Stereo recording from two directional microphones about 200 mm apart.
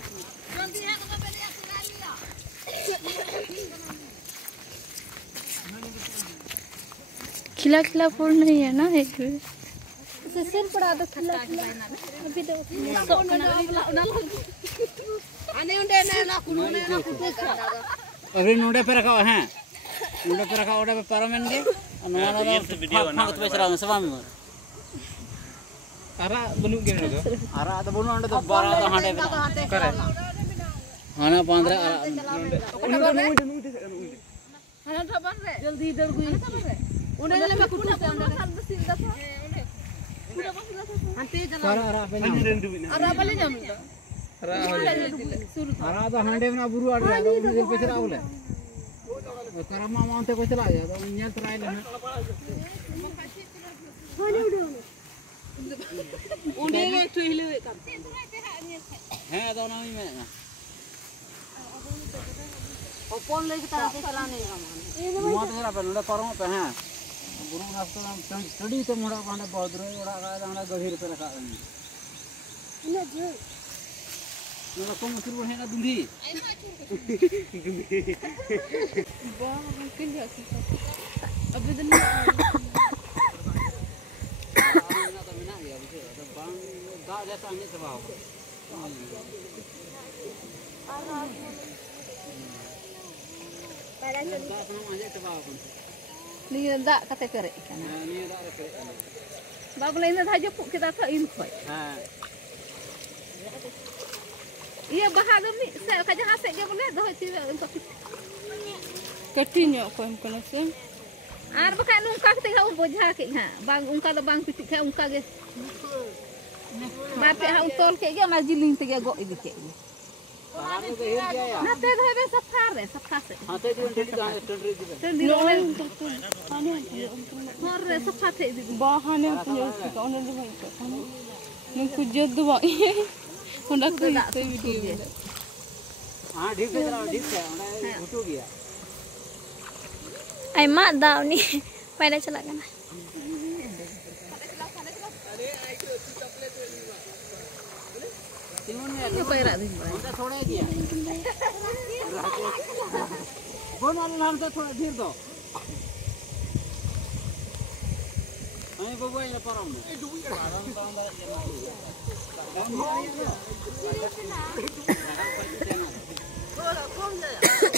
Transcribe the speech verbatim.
जल्दी है तो पहले यहाँ चला लिया। खिला खिला फूल नहीं है ना एक उसे सिर पड़ा दो खिला खिला अभी दो आने उन्हें नहीं ना कुनू नहीं ना कुछ अभी नोडे पे रखा है नोडे पे रखा ओडे पे परमेंट के अनुमान वाला फांक पे चला सब आम आरा बनु के ना आरा तो बनु अंडे तो बारह तो हांडे करे आना पांद्रे आरा आना तो बन रे जल्दी इधर कोई उन्हें ले मैं कुछ नहीं अंडे साल दस दिन दस पूरा बस दस हंते चला आरा आरा पे आरा वाले जाम आरा आरा तो हांडे में बुरु आड़ रहा है उन्हें पे चला बोले करमा मानते को चला गया तो नियत राय लेना उन्हें एक तो हिले हैं तो ना ही में ना ओपन लेके ताते चलाने का मान तो जरा पहले करो पे हैं गुरु नाश्ता हम स्टडी तो मोड़ा कांडे बहुत रहे ओड़ा का दाना गभीर पे रखा है ना जो ना कौन शुरू है ना दूधी वाह मम्किन जाती अब इधर दा जैसा नहीं स्वभाव पहले दा sama aja स्वभाव ni दा kata kerek kan ni दा kerek ba boleh ini saja puk kita tak info ha iya bahagia ni sel kaja hasek dia boleh dah itu untuk ketinyo ko em kana se ar ba kan ungka kita ha bojha ke ha bang ungka do bang pitik ke ungka ge बात है हम तोल के गया ना जिलिंग ते गया गो इदी के ना ते धरे सफा रे सफा से हां ते दिन टेडी गाने टेडी दी टेडी रे हाने और रे सफा थे दी बाहाने पुयो का ओने दे भाई का ने कुछ जद बा होना कोई से वीडियो हां ठीक है चला ठीक है ओने घुटू गया आई मा दावनी पहले चला गया ये पैरा दिन उनका थोड़ा ही दिया कौन वाले नाम से थोड़ा ढेर दो हमें बबुआ ये परम में ए डुबी रहा है थोड़ा कम जाए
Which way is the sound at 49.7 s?
50° left (ahead or behind).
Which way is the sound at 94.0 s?
40° right (ahead or behind).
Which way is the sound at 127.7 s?
50° right (ahead or behind).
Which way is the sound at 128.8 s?
30° right (ahead or behind).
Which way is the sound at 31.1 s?
50° left (ahead or behind).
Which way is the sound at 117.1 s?
40° right (ahead or behind).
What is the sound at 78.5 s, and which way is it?
Speech, 50° left (ahead or behind).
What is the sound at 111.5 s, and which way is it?
Speech, 50° right (ahead or behind).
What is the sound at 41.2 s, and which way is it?
Speech, 45° left (ahead or behind).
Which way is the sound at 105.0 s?
45° right (ahead or behind).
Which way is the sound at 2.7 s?
35° left (ahead or behind).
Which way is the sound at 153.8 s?
25° left (ahead or behind).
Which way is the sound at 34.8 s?
55° left (ahead or behind).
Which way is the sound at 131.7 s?
35° right (ahead or behind).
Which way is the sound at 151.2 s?
50° right (ahead or behind).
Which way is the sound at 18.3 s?
40° left (ahead or behind).